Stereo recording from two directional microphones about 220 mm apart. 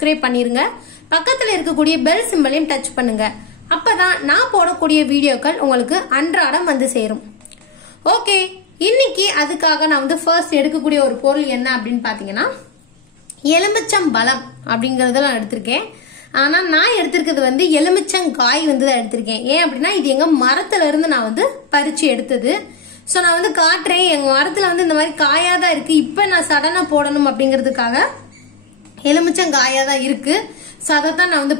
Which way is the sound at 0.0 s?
45° left (ahead or behind).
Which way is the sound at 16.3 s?
50° left (ahead or behind).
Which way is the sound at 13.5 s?
45° left (ahead or behind).